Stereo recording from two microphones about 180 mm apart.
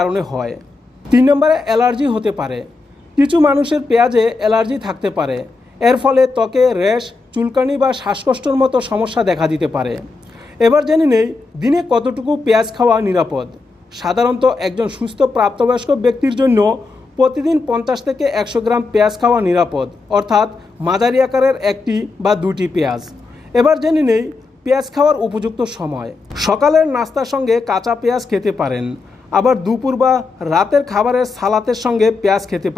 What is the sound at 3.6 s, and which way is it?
Speech, 25° right (ahead or behind).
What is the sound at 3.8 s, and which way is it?
Speech, 5° right (ahead or behind).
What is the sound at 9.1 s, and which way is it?
Speech, centre (ahead or behind).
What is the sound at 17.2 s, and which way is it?
Speech, 5° right (ahead or behind).